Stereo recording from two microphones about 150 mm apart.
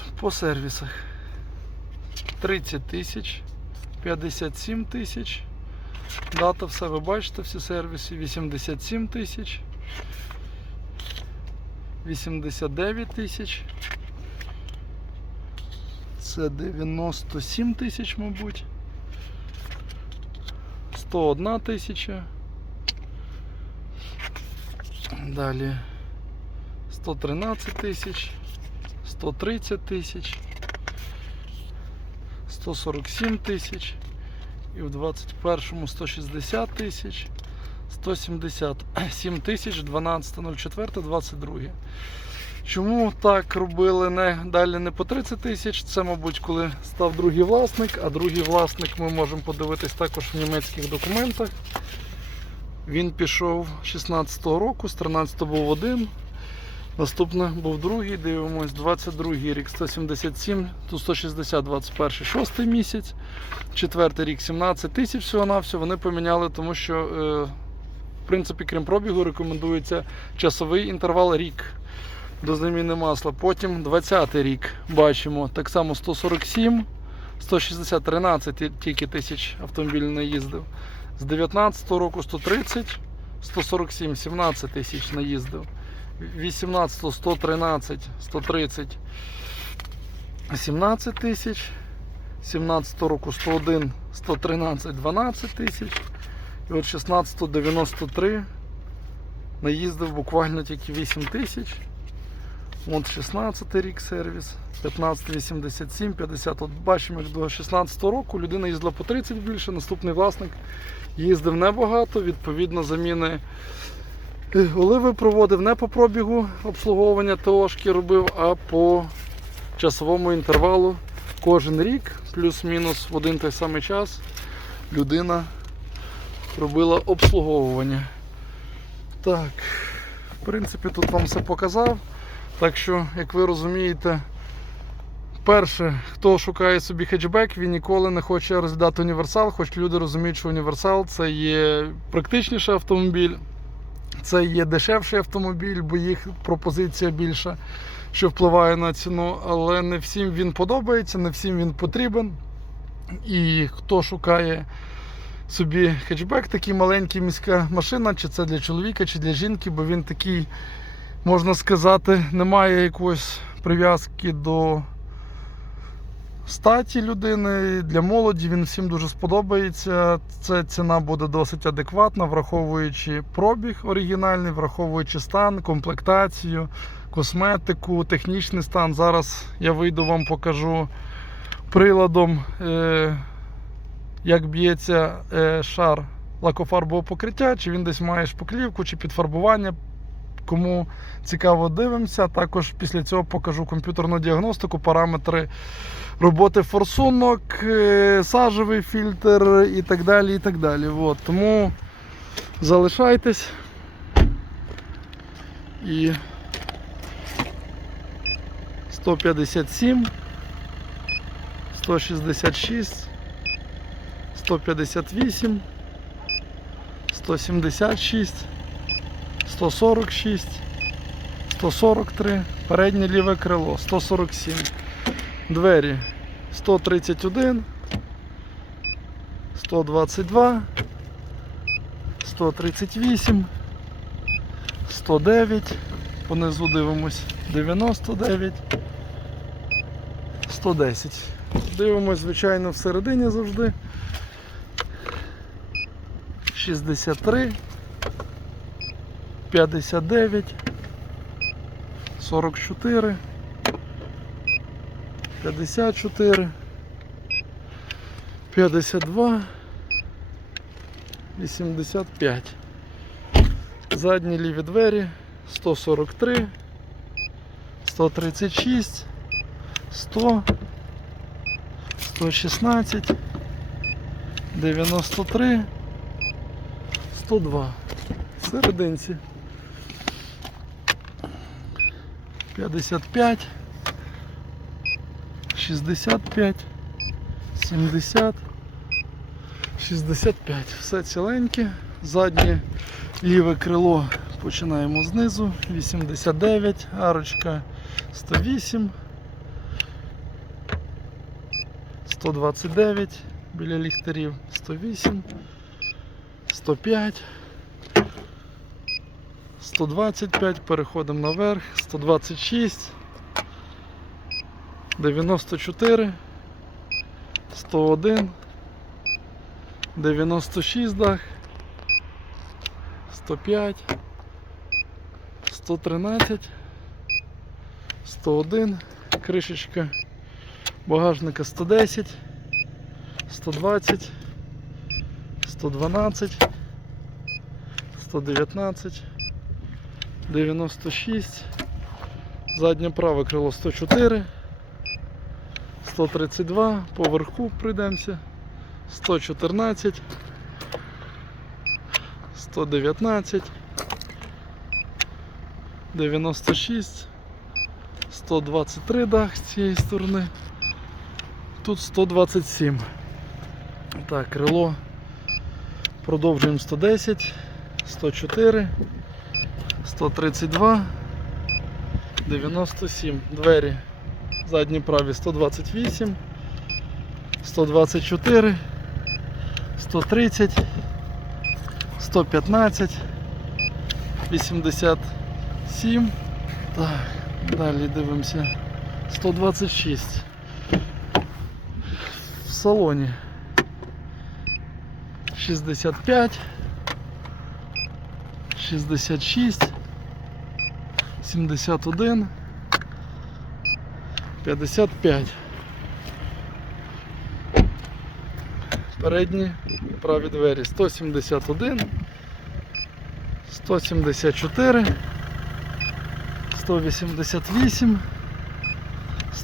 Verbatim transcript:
По сервісах тридцять тисяч, п'ятдесят сім тисяч, дата, все ви бачите, всі сервіси, вісімдесят сім тисяч, вісімдесят дев'ять тисяч, це дев'яносто сім тисяч, мабуть, сто одна тисяча, далі сто тринадцять тисяч, сто тридцять тисяч, сто сорок сім тисяч, і в двадцять першому сто шістдесят тисяч, сто сімдесят сім тисяч, дванадцяте четверте двадцять друге. Чому так робили не, далі не по тридцять тисяч? Це, мабуть, коли став другий власник, а другий власник, ми можемо подивитись також в німецьких документах. Він пішов шістнадцятого року, з тринадцятого був один, наступний був другий, дивимось, двадцять другий рік сто сімдесят сім, тут сто шістдесят, двадцять перший, шостий місяць, четвертий рік сімнадцять тисяч всього-навсього, вони поміняли, тому що, е, в принципі, крім пробігу, рекомендується часовий інтервал рік до заміни масла. Потім двадцятий рік бачимо, так само сто сорок сім, сто шістдесят, тринадцять тільки тисяч автомобіль наїздив. З дев'ятнадцятого року сто тридцять, сто сорок сім, сімнадцять тисяч наїздив. вісімнадцятого сто тринадцять, сто тридцять, сімнадцять тисяч. сімнадцятого року сто один, сто тринадцять, дванадцять тисяч. І от шістнадцятого дев'яносто три наїздив буквально тільки вісім тисяч. От шістнадцятий рік сервіс, п'ятнадцятий вісімдесят сім, п'ятдесят. От бачимо, як до шістнадцятого року людина їздила по тридцять більше, наступний власник їздив небагато, відповідно заміни оливи проводив не по пробігу обслуговування ТОшки робив, а по часовому інтервалу кожен рік, плюс-мінус в один той самий час людина робила обслуговування. Так, в принципі, тут вам все показав. Так що, як ви розумієте, перше, хто шукає собі хетчбек, він ніколи не хоче розглядати універсал, хоч люди розуміють, що універсал це є практичніший автомобіль, це є дешевший автомобіль, бо їх пропозиція більша, що впливає на ціну, але не всім він подобається, не всім він потрібен. І хто шукає собі хетчбек, такий маленький міська машина, чи це для чоловіка, чи для жінки, бо він такий, можна сказати, немає якоїсь прив'язки до статі людини, для молоді він всім дуже сподобається. Ця ціна буде досить адекватна, враховуючи пробіг оригінальний, враховуючи стан, комплектацію, косметику, технічний стан. Зараз я вийду, вам покажу приладом, е, як б'ється е, шар лакофарбового покриття, чи він десь має шпаклівку, чи підфарбування. Кому цікаво, дивимося. Також після цього покажу комп'ютерну діагностику, параметри роботи форсунок, сажевий фільтр і так далі. І так далі. От. Тому залишайтесь і сто п'ятдесят сім, сто шістдесят шість, сто п'ятдесят вісім, сто сімдесят шість, сто сорок шість, сто сорок три, переднє ліве крило, сто сорок сім, двері сто тридцять один, сто двадцять два, сто тридцять вісім, сто дев'ять, понизу дивимось, дев'яносто дев'ять, сто десять. Дивимось, звичайно, всередині завжди. шістдесят три, п'ятдесят дев'ять, сорок чотири, п'ятдесят чотири, п'ятдесят два, вісімдесят п'ять. Задні ліві двері сто сорок три, сто тридцять шість, сто, сто шістнадцять, дев'яносто три, сто два. В серединці п'ятдесят п'ять, шістдесят п'ять, сімдесят, шістдесят п'ять. Все ціленьке. Заднє ліве крило починаємо знизу. вісімдесят дев'ять, арочка сто вісім, сто двадцять дев'ять біля ліхтарів, сто вісім, сто п'ять, сто двадцять п'ять, переходимо наверх, сто двадцять шість, дев'яносто чотири, сто один, дев'яносто шість дах, сто п'ять, сто тринадцять, сто один, кришечка багажника сто десять, сто двадцять, сто дванадцять, сто дев'ятнадцять, дев'яносто шість, заднє праве крило сто чотири, сто тридцять два, поверху пройдемося, сто чотирнадцять, сто дев'ятнадцять, дев'яносто шість, сто двадцять три дах з цієї сторони, тут сто двадцять сім. Так, крило продовжуємо сто десять, сто чотири, сто тридцять два, дев'яносто сім. Двері задні праві сто двадцять вісім, сто двадцять чотири, сто тридцять, сто п'ятнадцять, вісімдесят сім. Так, далі дивимося. сто двадцять шість. В салоні шістдесят п'ять, шістдесят шість, сімдесят один, п'ятдесят п'ять. Передні праві двері сто сімдесят один, сто сімдесят чотири, сто вісімдесят вісім,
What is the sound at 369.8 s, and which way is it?
Speech, 5° right (ahead or behind).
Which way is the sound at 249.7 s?
20° left (ahead or behind).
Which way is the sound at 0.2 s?
10° right (ahead or behind).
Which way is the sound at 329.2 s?
5° left (ahead or behind).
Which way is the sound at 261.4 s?
25° left (ahead or behind).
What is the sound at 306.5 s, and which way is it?
Speech, 5° left (ahead or behind).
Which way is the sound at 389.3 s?
15° left (ahead or behind).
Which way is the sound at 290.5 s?
5° left (ahead or behind).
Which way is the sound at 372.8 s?
5° left (ahead or behind).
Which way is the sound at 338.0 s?
10° left (ahead or behind).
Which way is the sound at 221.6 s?
5° right (ahead or behind).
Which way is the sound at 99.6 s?
10° left (ahead or behind).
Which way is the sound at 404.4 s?
Centre (ahead or behind).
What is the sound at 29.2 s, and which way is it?
Speech, 5° right (ahead or behind).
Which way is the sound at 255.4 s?
20° left (ahead or behind).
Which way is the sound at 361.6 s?
Centre (ahead or behind).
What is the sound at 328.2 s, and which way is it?
Speech, 30° left (ahead or behind).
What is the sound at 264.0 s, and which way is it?
Speech, 10° left (ahead or behind).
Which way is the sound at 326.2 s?
10° right (ahead or behind).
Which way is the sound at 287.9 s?
15° right (ahead or behind).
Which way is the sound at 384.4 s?
Centre (ahead or behind).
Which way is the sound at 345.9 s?
15° left (ahead or behind).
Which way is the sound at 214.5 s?
Centre (ahead or behind).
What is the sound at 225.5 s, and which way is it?
Speech, 5° right (ahead or behind).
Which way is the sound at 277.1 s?
15° left (ahead or behind).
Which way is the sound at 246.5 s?
10° left (ahead or behind).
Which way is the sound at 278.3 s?
15° left (ahead or behind).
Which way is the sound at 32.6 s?
5° right (ahead or behind).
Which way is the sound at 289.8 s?
20° right (ahead or behind).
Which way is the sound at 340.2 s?
5° left (ahead or behind).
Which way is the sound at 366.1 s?
Centre (ahead or behind).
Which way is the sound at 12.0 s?
Centre (ahead or behind).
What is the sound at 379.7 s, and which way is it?
Speech, 5° left (ahead or behind).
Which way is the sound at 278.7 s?
15° left (ahead or behind).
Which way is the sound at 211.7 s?
10° right (ahead or behind).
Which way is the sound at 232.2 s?
10° left (ahead or behind).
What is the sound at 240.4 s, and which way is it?
Speech, 5° left (ahead or behind).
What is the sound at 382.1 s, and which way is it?
Speech, centre (ahead or behind).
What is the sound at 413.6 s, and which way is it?
Speech, centre (ahead or behind).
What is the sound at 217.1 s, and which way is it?
Speech, 5° right (ahead or behind).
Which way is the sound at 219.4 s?
Centre (ahead or behind).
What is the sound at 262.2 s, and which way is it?
Speech, 5° left (ahead or behind).